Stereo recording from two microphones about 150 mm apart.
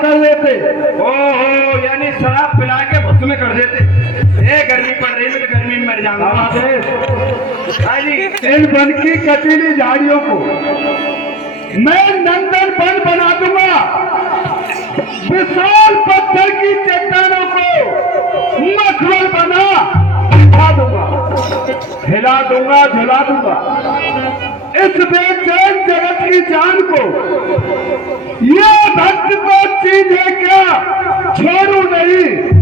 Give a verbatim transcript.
हुए थे। ओहो, यानी शराब पिला के भस्म कर देते। ए गर्मी पड़ रही है, तो गर्मी में मर जाऊंगा। इन वन की कटीली झाड़ियों को मैं नंदन वन बना दूंगा। विशाल पत्थर की चट्टानों को मखमल बना हिला दूंगा, हिला दूंगा, झुला दूंगा। इस बेचैन जगत की जान को ये भक्त को चीज है क्या, छोड़ू नहीं।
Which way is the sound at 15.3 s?
45° left (ahead or behind).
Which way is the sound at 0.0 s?
40° left (ahead or behind).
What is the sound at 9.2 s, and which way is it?
A man's voice, 45° left (ahead or behind).